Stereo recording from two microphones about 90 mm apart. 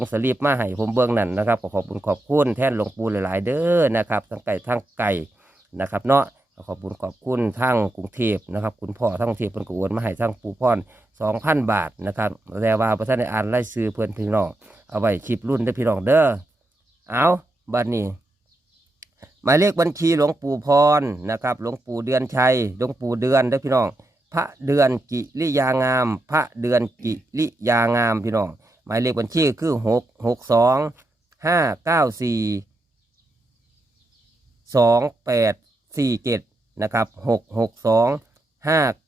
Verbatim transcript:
สลิปมาให้ผมเบื้องนั้นนะครับขอขอบคุณขอบคุณแทนหลวงปู่หลายๆเด้อนะครับทั้งไก่ทั้งไก่นะครับเนาะขอบคุณขอบคุณทั้งกรุงเทพนะครับคุณพ่อทั้งกรุงเทพเพิ่นก็โอนมาให้ทั้งปู่พร สองพัน บาทนะครับแต่ว่าบ่ทันได้อ่านรายชื่อเพิ่นพี่น้องเอาไว้คลิปรุ่นเด้อพี่น้องเด้อเอาบัดนี้หมายเลขบัญชีหลวงปู่พรนะครับหลวงปู่เดือนชัยหลวงปู่เดือนเด้อพี่น้องพระเดือนกิริยางามพระเดือนกิริยางามพี่น้องหมายเลขบัญชีคือหก หก สอง ห้า เก้า สี่ สอง แปด สี่ เจ็ดนะครับหก หก สอง ห้า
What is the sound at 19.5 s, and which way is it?
Speech, 35° right (ahead or behind).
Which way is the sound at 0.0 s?
25° right (ahead or behind).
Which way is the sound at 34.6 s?
40° right (ahead or behind).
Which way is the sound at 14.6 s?
10° right (ahead or behind).